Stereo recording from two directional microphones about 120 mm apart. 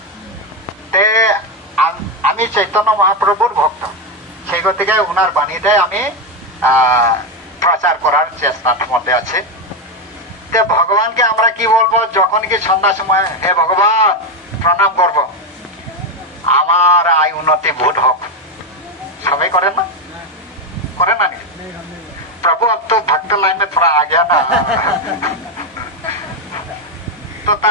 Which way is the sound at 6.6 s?
20° left (ahead or behind).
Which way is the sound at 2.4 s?
20° left (ahead or behind).